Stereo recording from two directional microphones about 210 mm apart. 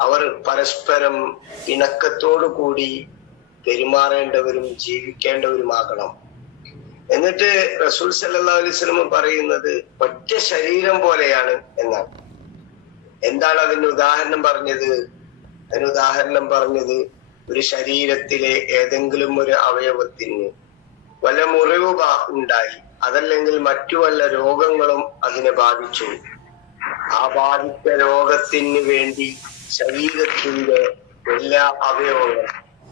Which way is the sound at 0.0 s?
50° left (ahead or behind).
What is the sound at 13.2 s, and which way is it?
A man's voice, 50° left (ahead or behind).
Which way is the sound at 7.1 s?
45° left (ahead or behind).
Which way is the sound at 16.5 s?
50° left (ahead or behind).